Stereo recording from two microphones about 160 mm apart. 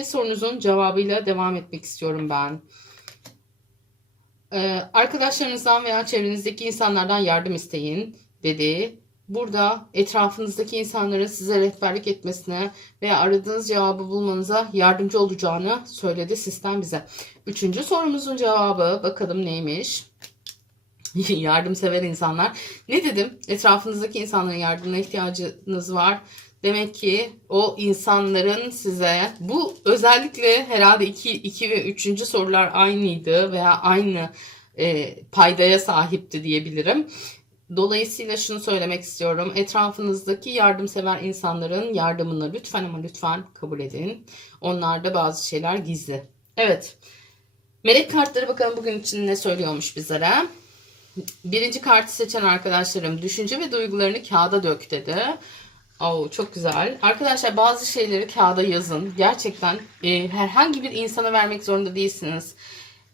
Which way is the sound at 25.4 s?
30° right (ahead or behind).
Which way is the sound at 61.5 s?
30° right (ahead or behind).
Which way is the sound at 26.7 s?
55° right (ahead or behind).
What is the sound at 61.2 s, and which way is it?
Speech, 55° right (ahead or behind).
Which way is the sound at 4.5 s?
55° right (ahead or behind).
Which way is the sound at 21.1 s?
55° right (ahead or behind).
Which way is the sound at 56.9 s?
50° right (ahead or behind).